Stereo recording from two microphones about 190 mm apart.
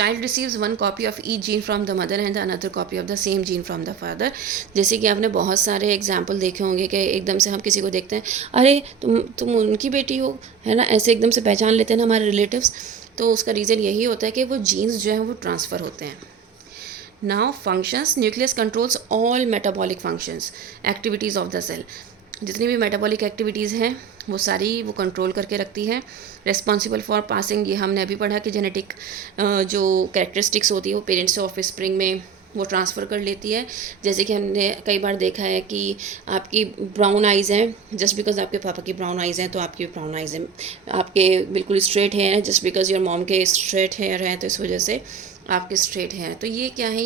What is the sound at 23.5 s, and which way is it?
A woman's voice, 50° right (ahead or behind).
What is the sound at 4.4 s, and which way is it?
A woman's voice, 40° right (ahead or behind).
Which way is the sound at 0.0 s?
60° right (ahead or behind).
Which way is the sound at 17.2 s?
55° right (ahead or behind).